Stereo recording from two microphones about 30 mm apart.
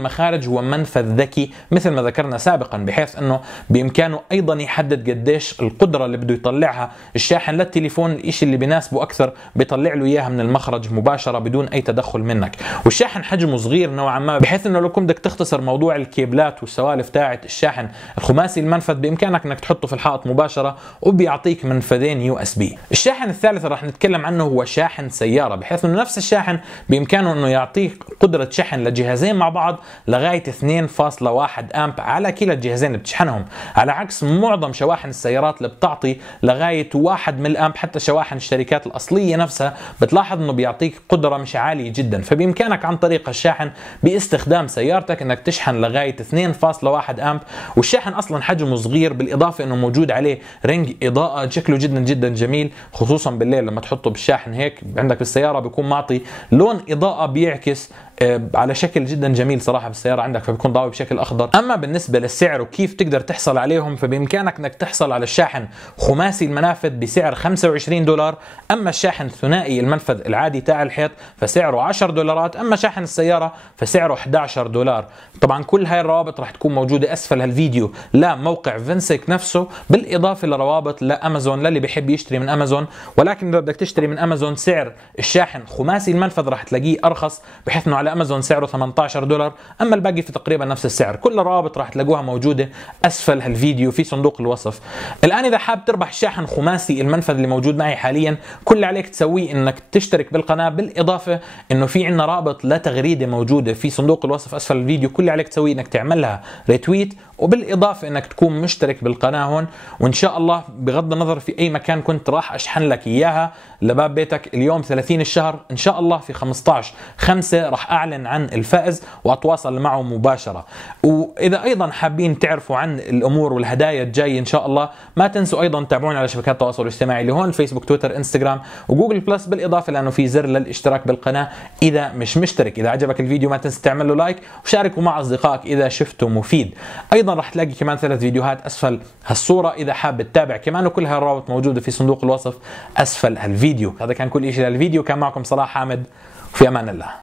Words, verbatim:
المخارج هو منفذ ذكي مثل ما ذكرنا سابقا، بحيث انه بامكانه ايضا يحدد قديش القدره اللي بده يطلعها الشاحن للتليفون، الشيء اللي بيناسبه اكثر بيطلع له اياها من المخرج مباشره بدون اي تدخل منك. والشاحن حجمه صغير نوعا ما، بحيث انه لو كنت بدك تختصر موضوع الكيبلات والسوالف تاعه الشاحن الخماسي المنفذ بامكانك انك تحطه في الحائط مباشره وبيعطيك منفذين يو اس بي. الشاحن الثالث راح نتكلم عنه هو شاحن سياره، بحيث انه نفس الشاحن بامكانه انه يعطيك قدره شحن لجهازين مع بعض لغايه اثنين فاصلة واحد امب على كلا الجهازين اللي بتشحنهم، على عكس معظم شواحن السيارات اللي بتعطي لغايه واحد ملي امب. حتى شواحن الشركات الاصليه نفسها بتلاحظ انه بيعطيك قدره مش عاليه جدا، فبامكانك عن طريق الشاحن باستخدام سيارتك انك تشحن لغايه اثنين فاصلة واحد امب. والشاحن اصلا حجمه صغير، بالاضافه انه موجود عليه رنج اضاءه شكله جدا جدا جميل، خصوصا بالليل لما تحطه بالشاحن هيك عندك بالسياره بيكون معطي لون اضاءه بيعكس على شكل جدا جميل صراحه بالسياره عندك، فبيكون ضاوي بشكل اخضر. اما بالنسبه للسعر وكيف تقدر تحصل عليهم، فبامكانك انك تحصل على الشاحن خماسي المنافذ بسعر خمسة وعشرين دولار، اما الشاحن ثنائي المنفذ العادي تاع الحيط فسعره عشرة دولارات، اما شاحن السياره فسعره احد عشر دولار. طبعا كل هاي الروابط راح تكون موجوده اسفل هالفيديو لموقع فينسيك نفسه، بالاضافه لروابط لامازون للي بيحب يشتري من امازون. ولكن اذا بدك تشتري من امازون سعر الشاحن خماسي المنفذ راح تلاقيه ارخص، بحيث انه على امازون سعره ثمانية عشر دولار، اما الباقي في تقريبا نفس السعر. كل الروابط راح تلاقوها موجوده اسفل هالفيديو في صندوق الوصف. الان اذا حاب تربح شاحن خماسي المنفذ اللي موجود معي حاليا، كل اللي عليك تسويه انك تشترك بالقناه، بالاضافه انه في عندنا رابط لتغريده موجوده في صندوق الوصف اسفل الفيديو، كل اللي عليك تسويه انك تعملها ريتويت، وبالاضافه انك تكون مشترك بالقناه هون. وان شاء الله بغض النظر في اي مكان كنت راح اشحن لك اياها لباب بيتك اليوم ثلاثين الشهر، ان شاء الله في خمسة عشر خمسة راح اعلن عن الفائز واتواصل معه مباشره. واذا ايضا حابين تعرفوا عن الامور والهدايا الجايه ان شاء الله، ما تنسوا ايضا تتابعونا على شبكات التواصل الاجتماعي اللي هون فيسبوك تويتر انستغرام وجوجل بلس، بالاضافه لانه في زر للاشتراك بالقناه اذا مش مشترك. اذا عجبك الفيديو ما تنسى تعمل له لايك وشاركه مع اصدقائك اذا شفته مفيد. ايضا راح تلاقي كمان ثلاث فيديوهات اسفل هالصوره اذا حاب تتابع كمان، وكل هالروابط موجوده في صندوق الوصف اسفل هالفيديو. هذا كان كل شيء للفيديو، كان معكم صلاح حامد، في امان الله.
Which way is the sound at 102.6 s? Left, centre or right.
Centre.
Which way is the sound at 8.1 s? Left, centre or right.
Left.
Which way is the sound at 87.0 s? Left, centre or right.
Left.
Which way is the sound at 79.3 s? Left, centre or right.
Left.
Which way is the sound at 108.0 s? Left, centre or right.
Left.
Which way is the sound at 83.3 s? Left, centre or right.
Right.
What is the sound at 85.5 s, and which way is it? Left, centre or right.
A man's voice, left.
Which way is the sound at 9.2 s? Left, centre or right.
Left.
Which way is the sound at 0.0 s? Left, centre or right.
Left.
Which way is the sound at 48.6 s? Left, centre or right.
Left.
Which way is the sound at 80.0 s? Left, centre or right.
Centre.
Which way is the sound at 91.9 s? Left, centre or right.
Centre.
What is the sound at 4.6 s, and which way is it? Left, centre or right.
Speech, left.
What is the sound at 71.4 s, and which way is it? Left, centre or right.
Speech, left.